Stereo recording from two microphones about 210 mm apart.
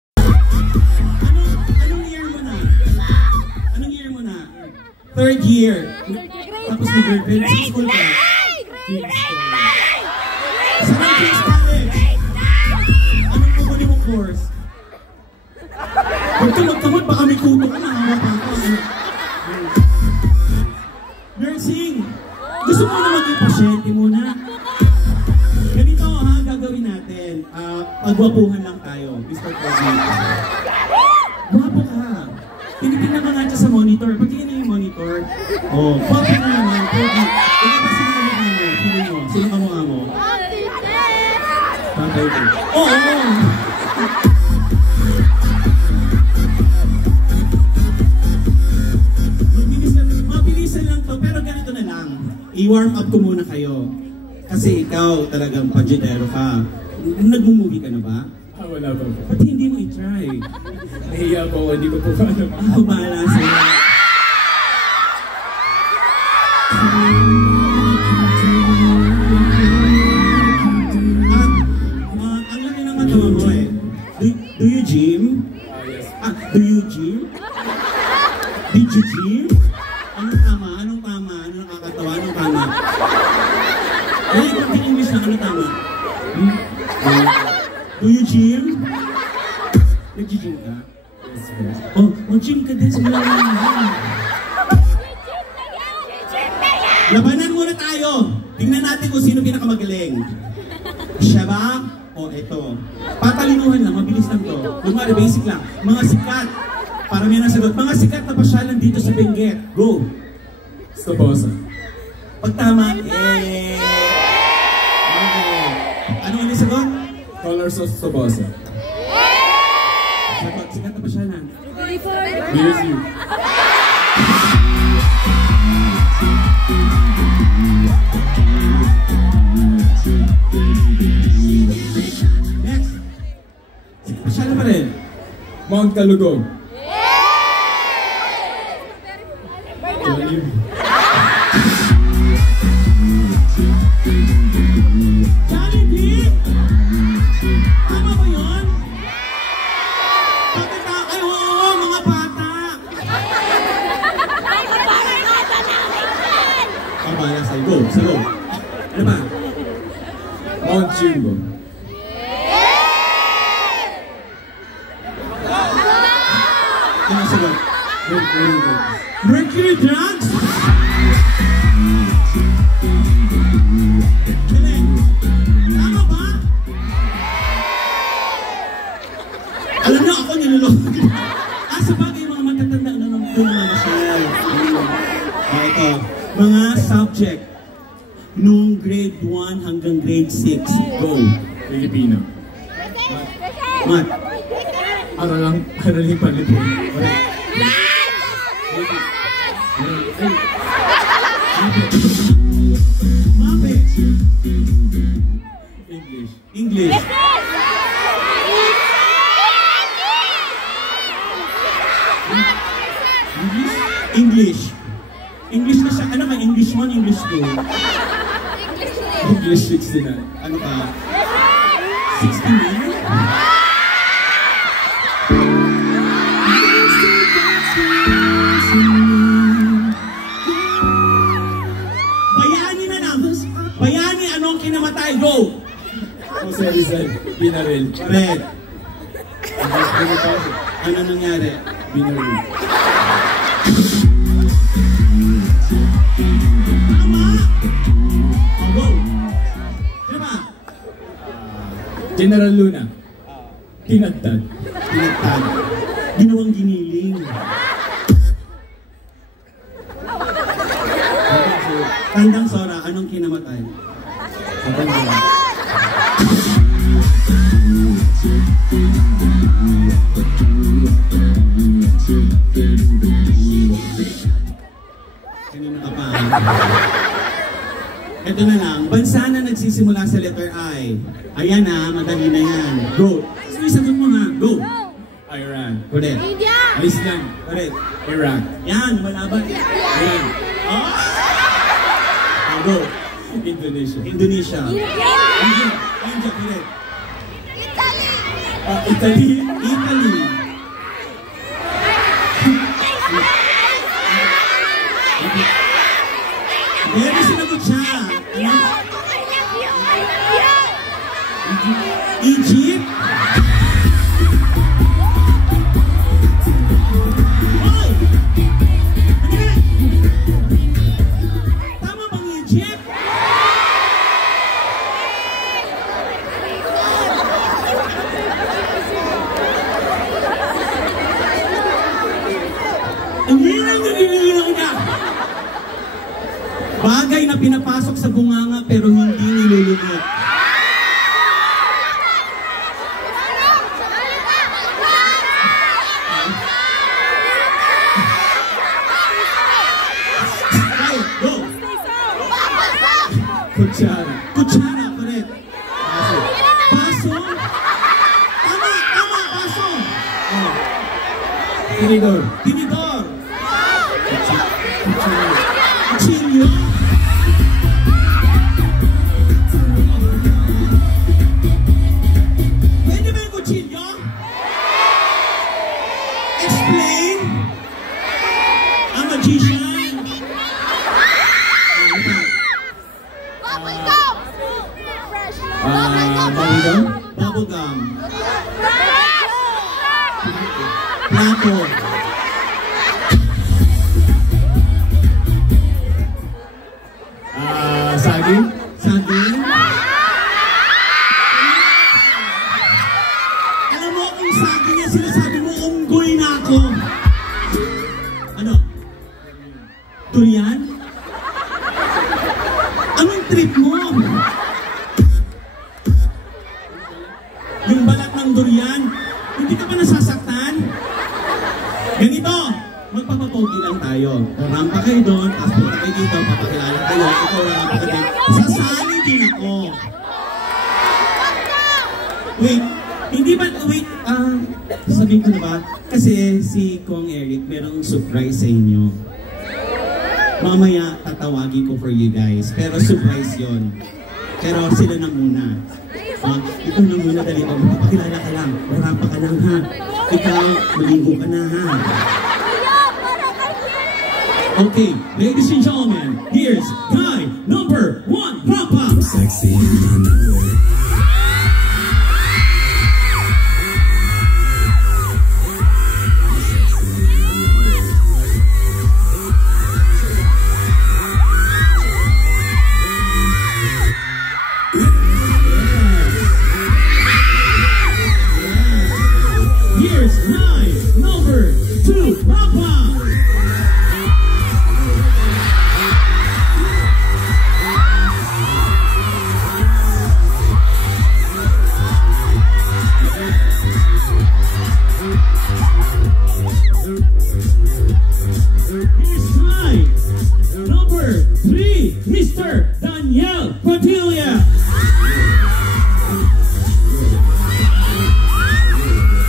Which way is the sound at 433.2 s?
60° left (ahead or behind).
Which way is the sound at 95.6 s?
30° right (ahead or behind).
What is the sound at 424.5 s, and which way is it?
Speech, 60° left (ahead or behind).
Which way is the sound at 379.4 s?
55° right (ahead or behind).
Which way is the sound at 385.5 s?
15° right (ahead or behind).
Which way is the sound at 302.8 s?
30° right (ahead or behind).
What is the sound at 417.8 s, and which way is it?
Speech, 60° left (ahead or behind).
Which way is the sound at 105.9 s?
60° left (ahead or behind).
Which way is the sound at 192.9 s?
30° right (ahead or behind).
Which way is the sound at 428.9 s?
30° right (ahead or behind).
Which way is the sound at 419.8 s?
60° left (ahead or behind).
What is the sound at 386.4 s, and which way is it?
Music, centre (ahead or behind).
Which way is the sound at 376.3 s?
60° left (ahead or behind).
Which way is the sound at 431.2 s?
15° right (ahead or behind).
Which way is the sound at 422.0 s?
60° left (ahead or behind).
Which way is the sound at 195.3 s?
60° left (ahead or behind).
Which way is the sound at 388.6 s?
20° left (ahead or behind).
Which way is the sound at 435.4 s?
60° left (ahead or behind).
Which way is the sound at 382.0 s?
55° right (ahead or behind).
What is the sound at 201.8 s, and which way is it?
Music, 60° left (ahead or behind).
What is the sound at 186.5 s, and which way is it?
A man's voice, 60° left (ahead or behind).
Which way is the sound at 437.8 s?
60° left (ahead or behind).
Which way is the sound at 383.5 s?
15° right (ahead or behind).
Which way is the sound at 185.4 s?
35° right (ahead or behind).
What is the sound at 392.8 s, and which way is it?
Heart sounds, 20° left (ahead or behind).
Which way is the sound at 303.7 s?
50° right (ahead or behind).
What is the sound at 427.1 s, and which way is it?
Speech, 30° right (ahead or behind).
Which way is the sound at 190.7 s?
25° right (ahead or behind).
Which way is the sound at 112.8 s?
55° right (ahead or behind).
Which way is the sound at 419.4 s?
60° left (ahead or behind).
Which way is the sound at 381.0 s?
55° right (ahead or behind).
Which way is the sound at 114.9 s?
20° right (ahead or behind).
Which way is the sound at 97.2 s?
60° left (ahead or behind).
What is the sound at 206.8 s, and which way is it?
Speech, 30° right (ahead or behind).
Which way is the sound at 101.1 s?
60° left (ahead or behind).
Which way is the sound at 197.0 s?
55° right (ahead or behind).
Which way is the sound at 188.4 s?
60° left (ahead or behind).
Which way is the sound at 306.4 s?
35° right (ahead or behind).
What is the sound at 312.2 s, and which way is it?
Music, 60° left (ahead or behind).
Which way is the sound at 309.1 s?
35° right (ahead or behind).